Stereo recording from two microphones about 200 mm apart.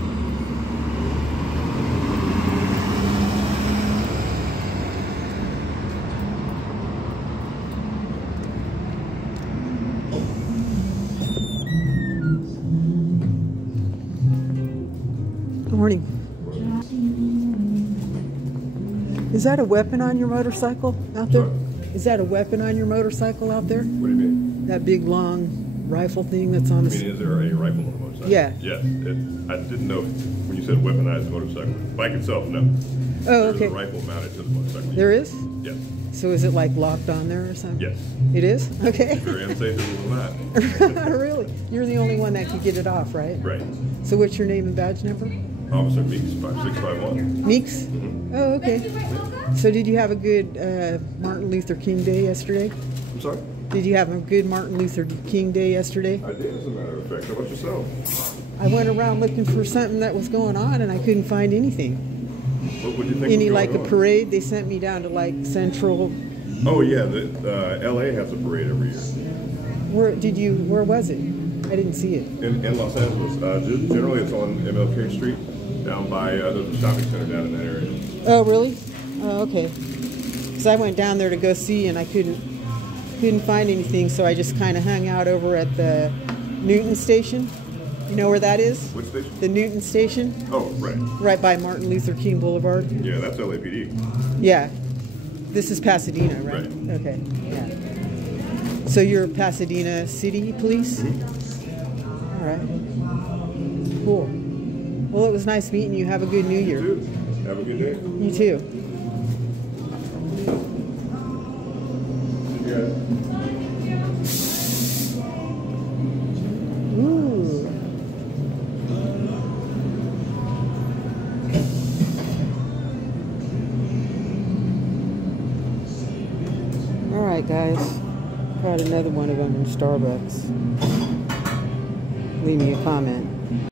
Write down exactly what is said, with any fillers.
Good morning. Is that a weapon on your motorcycle out there? What? Is that a weapon on your motorcycle out there? What do you mean? That big long rifle thing that's on the... I mean, is there a rifle on the motorcycle? Yeah. Yes. It, I didn't know when you said weaponized motorcycle. Bike itself, no. Oh, okay. There's a rifle mounted to the motorcycle. There is? Yes. So is it like locked on there or something? Yes. It is? Okay. It's very unsafe as it will not. Really? You're the only one that can get it off, right? Right. So what's your name and badge number? Officer Meeks, five six five one. Meeks? Mm-hmm. Oh, okay. So did you have a good uh, Martin Luther King Day yesterday? I'm sorry? Did you have a good Martin Luther King Day yesterday? I did, as a matter of fact. How about yourself? I went around looking for something that was going on, and I couldn't find anything. What would you think? Any, like on? A parade? They sent me down to, like, Central. Oh, yeah. The, uh, L A has a parade every year. Where did you, where was it? I didn't see it. In, in Los Angeles. Uh, generally, it's on M L K Street. Down by uh, the shopping center down in that area. Oh, really? Oh, okay. Because I went down there to go see, and I couldn't couldn't find anything, so I just kind of hung out over at the Newton Station. You know where that is? Which station? The Newton Station. Oh, right. Right by Martin Luther King Boulevard. Yeah, that's L A P D. Yeah. This is Pasadena, right? Right. Okay. Yeah. So you're Pasadena City Police? Mm-hmm. All right. Cool. Well, it was nice meeting you. Have a good New Year. You too. Have a good day. You too. Yeah. Ooh. All right, guys. Got another one of them in Starbucks. Leave me a comment.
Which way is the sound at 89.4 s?
40° right (ahead or behind).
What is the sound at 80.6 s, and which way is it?
Speech, 40° right (ahead or behind).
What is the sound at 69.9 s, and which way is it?
A woman's voice, 50° right (ahead or behind).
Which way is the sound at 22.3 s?
40° right (ahead or behind).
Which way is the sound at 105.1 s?
45° right (ahead or behind).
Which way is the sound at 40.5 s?
50° right (ahead or behind).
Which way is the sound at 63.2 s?
45° right (ahead or behind).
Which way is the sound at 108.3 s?
45° right (ahead or behind).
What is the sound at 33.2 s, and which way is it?
Speech, 50° right (ahead or behind).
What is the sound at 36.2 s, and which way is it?
Speech, 50° right (ahead or behind).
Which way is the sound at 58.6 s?
50° right (ahead or behind).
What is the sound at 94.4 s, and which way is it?
Speech, 45° right (ahead or behind).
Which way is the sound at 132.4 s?
15° right (ahead or behind).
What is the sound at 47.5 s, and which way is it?
Speech, 50° right (ahead or behind).